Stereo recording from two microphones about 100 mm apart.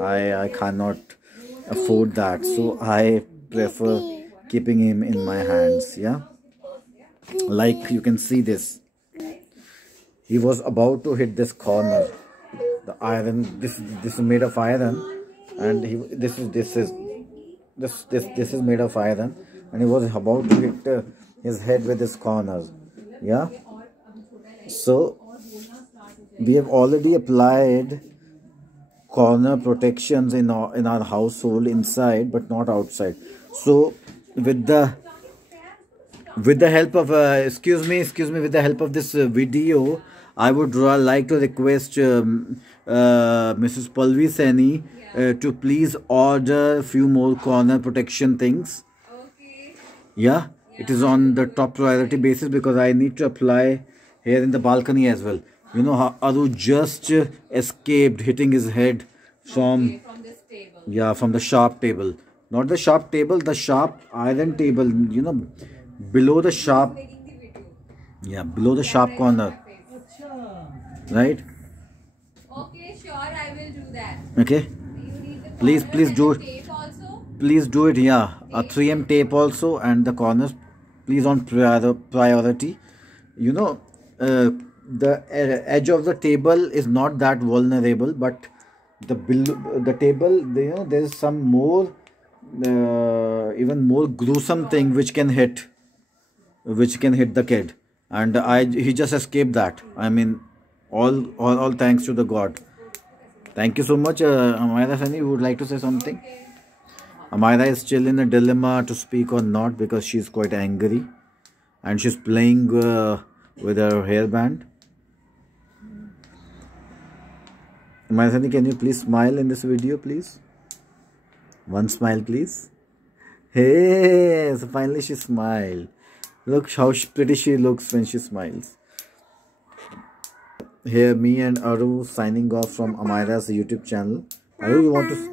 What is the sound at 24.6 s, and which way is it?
Speech, 40° right (ahead or behind).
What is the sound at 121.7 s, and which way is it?
Speech, 25° right (ahead or behind).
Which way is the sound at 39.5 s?
15° left (ahead or behind).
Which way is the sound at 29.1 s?
25° right (ahead or behind).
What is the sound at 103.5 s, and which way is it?
Speech, 15° right (ahead or behind).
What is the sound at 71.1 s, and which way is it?
Speech, 15° right (ahead or behind).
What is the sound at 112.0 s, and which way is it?
Speech, 20° right (ahead or behind).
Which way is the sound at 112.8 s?
20° right (ahead or behind).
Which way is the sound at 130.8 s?
20° right (ahead or behind).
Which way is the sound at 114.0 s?
15° right (ahead or behind).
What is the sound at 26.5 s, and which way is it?
Speech, 40° right (ahead or behind).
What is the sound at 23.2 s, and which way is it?
Speech, 30° right (ahead or behind).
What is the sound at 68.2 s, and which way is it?
Speech, 5° right (ahead or behind).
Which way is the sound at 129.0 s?
35° right (ahead or behind).